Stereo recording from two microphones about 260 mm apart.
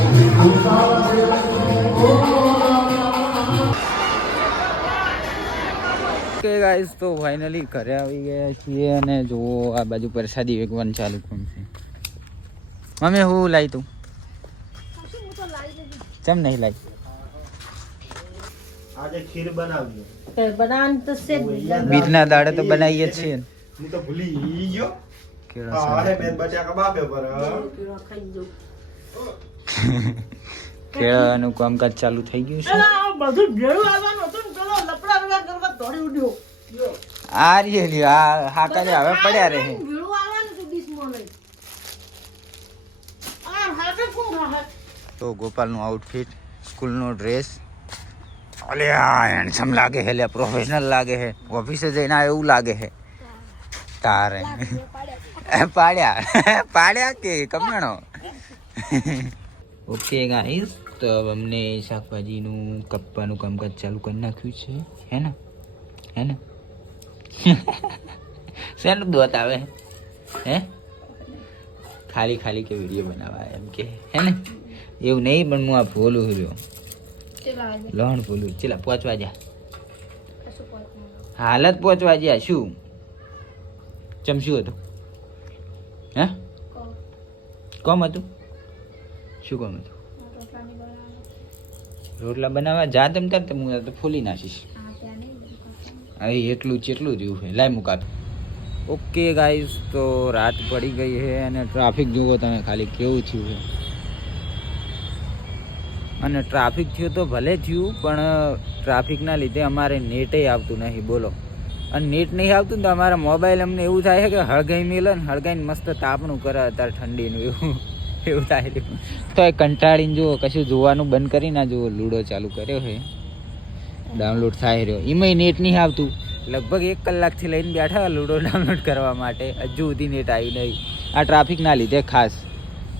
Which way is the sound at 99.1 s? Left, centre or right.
Centre.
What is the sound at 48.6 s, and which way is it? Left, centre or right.
Speech, centre.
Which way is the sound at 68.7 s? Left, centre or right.
Centre.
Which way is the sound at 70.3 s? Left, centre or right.
Centre.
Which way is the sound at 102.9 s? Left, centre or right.
Centre.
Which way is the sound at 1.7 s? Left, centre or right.
Centre.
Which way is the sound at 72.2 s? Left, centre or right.
Centre.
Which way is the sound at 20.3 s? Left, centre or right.
Left.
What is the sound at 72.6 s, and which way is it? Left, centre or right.
Speech, centre.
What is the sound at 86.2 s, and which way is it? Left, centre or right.
A man's voice, centre.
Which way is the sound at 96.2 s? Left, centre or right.
Centre.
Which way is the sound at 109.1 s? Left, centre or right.
Centre.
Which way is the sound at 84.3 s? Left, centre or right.
Centre.